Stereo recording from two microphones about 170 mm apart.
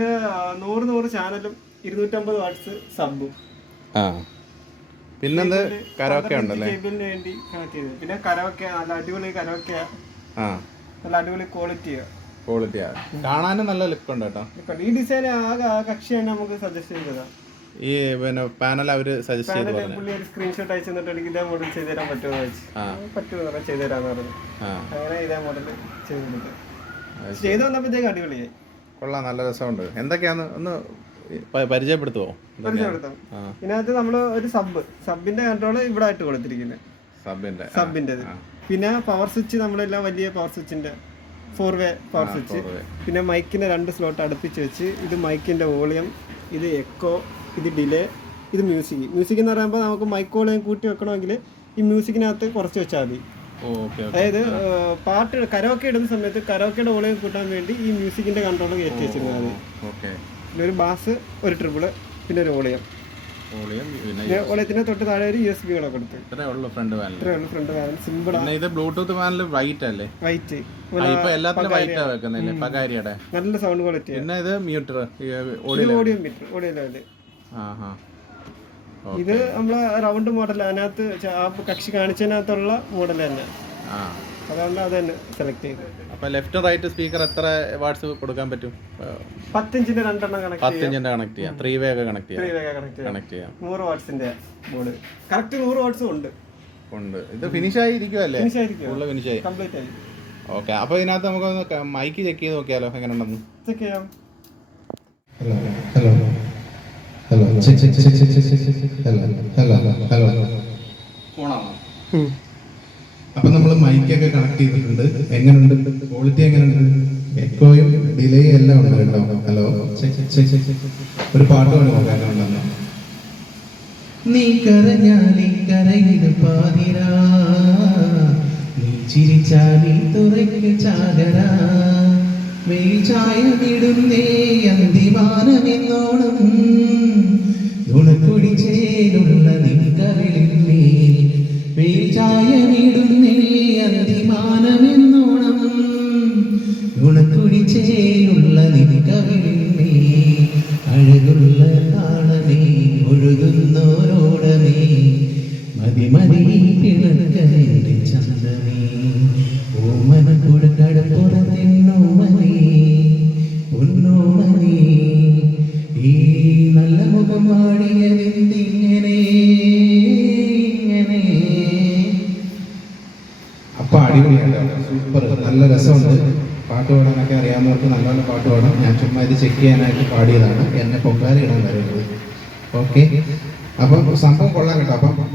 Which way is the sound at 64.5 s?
50° left (ahead or behind).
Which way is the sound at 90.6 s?
35° right (ahead or behind).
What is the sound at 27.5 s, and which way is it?
Speech, 50° left (ahead or behind).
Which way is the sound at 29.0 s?
20° right (ahead or behind).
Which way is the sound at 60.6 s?
55° left (ahead or behind).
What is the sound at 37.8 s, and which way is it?
Speech, 65° left (ahead or behind).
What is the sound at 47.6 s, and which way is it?
Speech, 30° left (ahead or behind).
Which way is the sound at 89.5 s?
5° left (ahead or behind).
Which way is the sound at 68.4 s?
35° right (ahead or behind).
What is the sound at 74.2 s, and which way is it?
A man's voice, 25° right (ahead or behind).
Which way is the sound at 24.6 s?
35° right (ahead or behind).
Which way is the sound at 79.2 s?
60° left (ahead or behind).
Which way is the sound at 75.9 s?
60° left (ahead or behind).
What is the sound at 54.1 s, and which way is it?
Speech, 45° left (ahead or behind).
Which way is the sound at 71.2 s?
30° right (ahead or behind).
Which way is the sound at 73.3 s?
60° left (ahead or behind).